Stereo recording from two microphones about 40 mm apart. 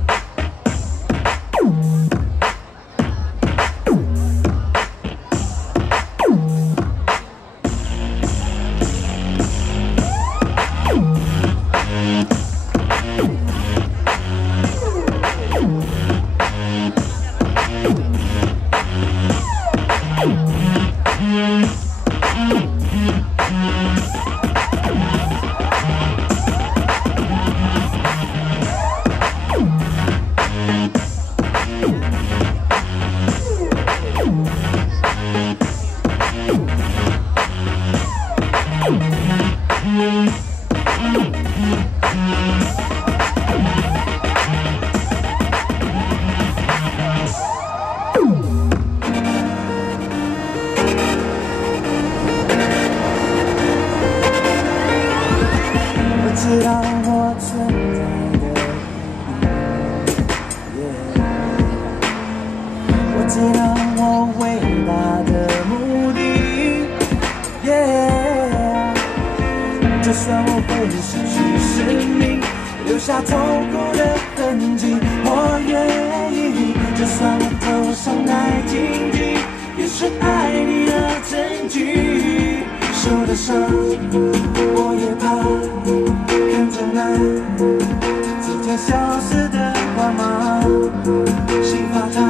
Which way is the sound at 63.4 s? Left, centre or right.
Left.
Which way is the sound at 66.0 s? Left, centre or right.
Left.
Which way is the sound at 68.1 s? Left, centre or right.
Left.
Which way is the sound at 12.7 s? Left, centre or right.
Left.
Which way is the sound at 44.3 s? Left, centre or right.
Left.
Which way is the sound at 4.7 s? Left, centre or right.
Left.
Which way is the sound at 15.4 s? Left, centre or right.
Left.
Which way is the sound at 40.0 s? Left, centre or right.
Left.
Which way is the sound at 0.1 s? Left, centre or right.
Left.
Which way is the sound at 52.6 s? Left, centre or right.
Left.